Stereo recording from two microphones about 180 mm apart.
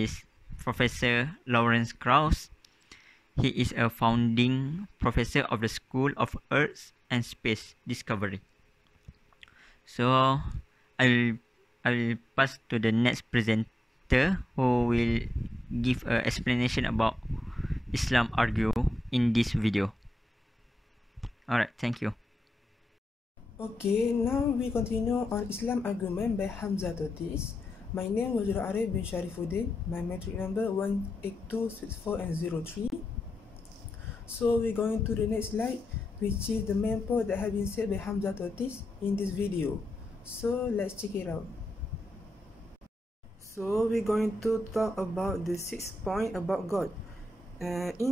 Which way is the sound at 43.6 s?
Centre (ahead or behind).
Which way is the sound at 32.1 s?
10° left (ahead or behind).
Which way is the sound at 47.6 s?
Centre (ahead or behind).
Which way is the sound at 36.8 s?
10° left (ahead or behind).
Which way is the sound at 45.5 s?
15° left (ahead or behind).